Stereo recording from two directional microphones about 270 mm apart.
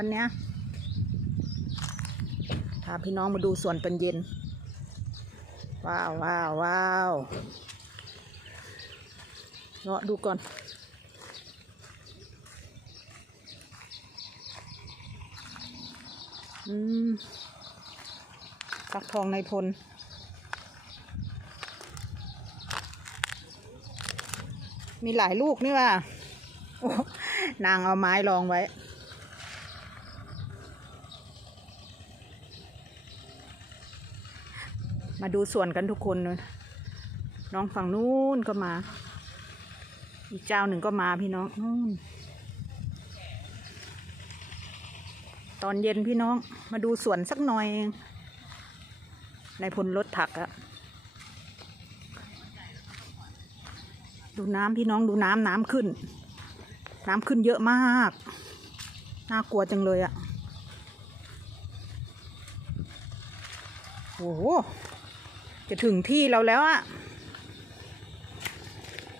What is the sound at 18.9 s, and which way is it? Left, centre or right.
Speech, centre.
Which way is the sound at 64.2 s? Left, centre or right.
Centre.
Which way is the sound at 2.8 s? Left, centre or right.
Centre.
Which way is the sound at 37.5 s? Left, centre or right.
Centre.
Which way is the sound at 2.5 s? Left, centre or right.
Left.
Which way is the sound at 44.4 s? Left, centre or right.
Left.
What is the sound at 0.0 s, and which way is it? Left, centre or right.
Speech, centre.